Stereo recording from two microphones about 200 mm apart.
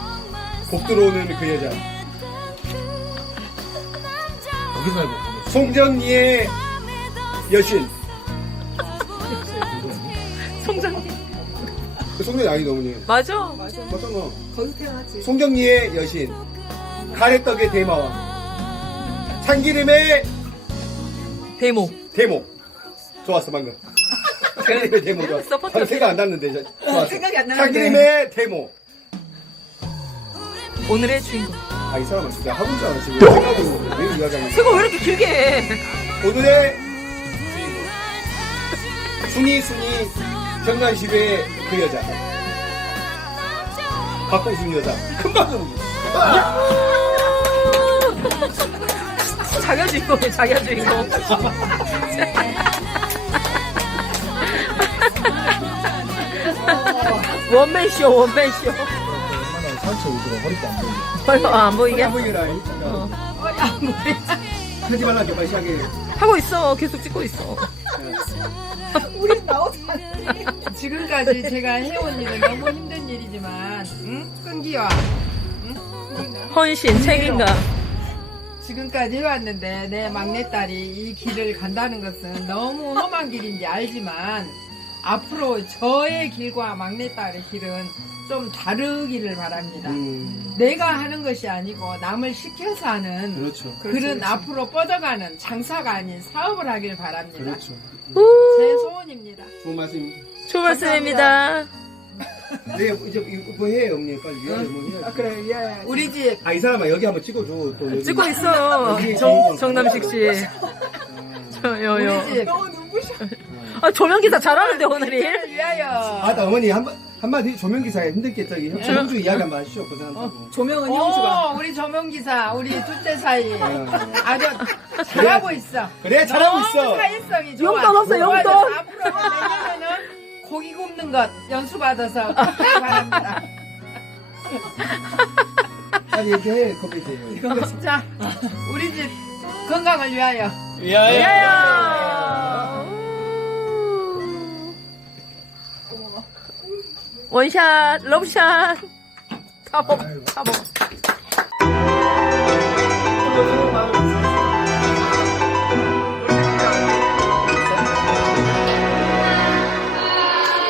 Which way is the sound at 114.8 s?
Centre (ahead or behind).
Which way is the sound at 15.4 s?
15° right (ahead or behind).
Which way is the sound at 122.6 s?
30° right (ahead or behind).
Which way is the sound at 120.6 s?
15° right (ahead or behind).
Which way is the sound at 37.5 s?
Centre (ahead or behind).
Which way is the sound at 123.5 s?
Centre (ahead or behind).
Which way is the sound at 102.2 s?
45° right (ahead or behind).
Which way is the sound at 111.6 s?
Centre (ahead or behind).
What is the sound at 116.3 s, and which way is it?
Speech, 15° right (ahead or behind).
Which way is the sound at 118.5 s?
Centre (ahead or behind).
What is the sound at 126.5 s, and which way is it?
Speech, centre (ahead or behind).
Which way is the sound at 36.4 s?
15° right (ahead or behind).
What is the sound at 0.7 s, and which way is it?
Speech, centre (ahead or behind).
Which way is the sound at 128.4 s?
15° right (ahead or behind).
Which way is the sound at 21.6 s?
Centre (ahead or behind).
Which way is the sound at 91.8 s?
Centre (ahead or behind).